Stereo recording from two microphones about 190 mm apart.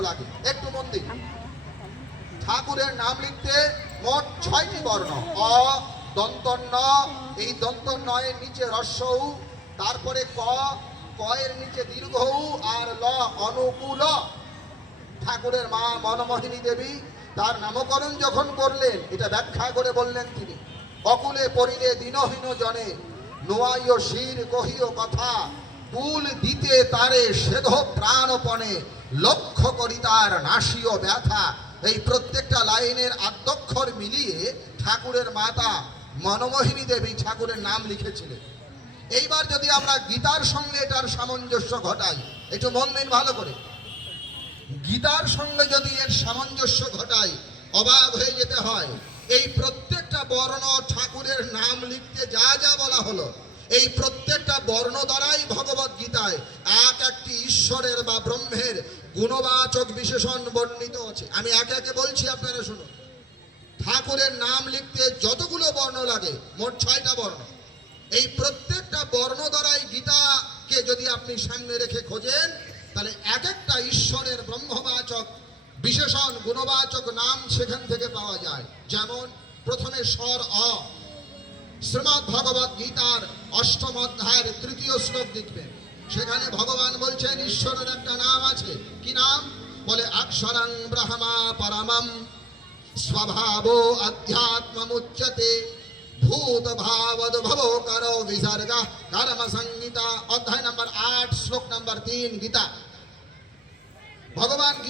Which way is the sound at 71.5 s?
20° left (ahead or behind).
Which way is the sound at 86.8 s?
25° left (ahead or behind).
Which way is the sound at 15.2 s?
20° right (ahead or behind).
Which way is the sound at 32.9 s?
20° right (ahead or behind).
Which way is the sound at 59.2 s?
5° right (ahead or behind).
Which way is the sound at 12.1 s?
20° right (ahead or behind).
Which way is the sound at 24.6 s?
20° right (ahead or behind).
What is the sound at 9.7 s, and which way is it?
A man's voice, 20° right (ahead or behind).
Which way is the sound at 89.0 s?
Centre (ahead or behind).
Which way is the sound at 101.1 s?
25° left (ahead or behind).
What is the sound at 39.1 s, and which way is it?
A man's voice, 20° right (ahead or behind).